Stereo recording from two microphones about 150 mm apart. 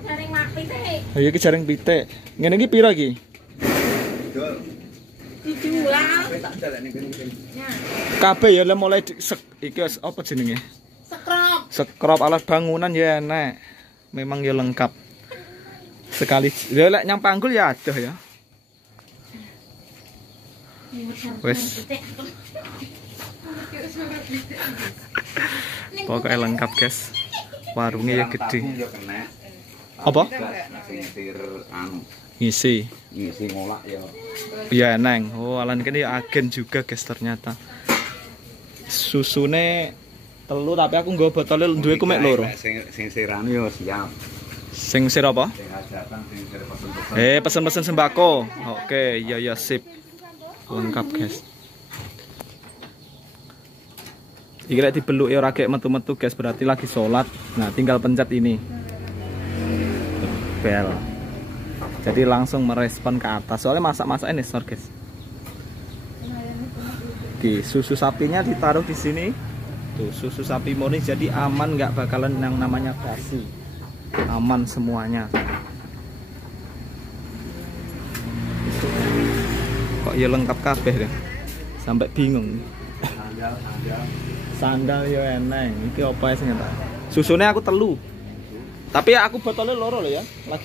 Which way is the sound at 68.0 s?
25° right (ahead or behind).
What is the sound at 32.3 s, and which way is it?
Speech, 35° right (ahead or behind).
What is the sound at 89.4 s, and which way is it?
Speech, 40° right (ahead or behind).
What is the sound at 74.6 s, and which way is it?
Speech, 20° right (ahead or behind).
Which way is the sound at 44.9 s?
25° right (ahead or behind).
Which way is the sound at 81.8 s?
45° right (ahead or behind).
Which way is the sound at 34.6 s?
20° right (ahead or behind).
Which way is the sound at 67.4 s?
30° right (ahead or behind).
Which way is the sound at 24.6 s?
20° right (ahead or behind).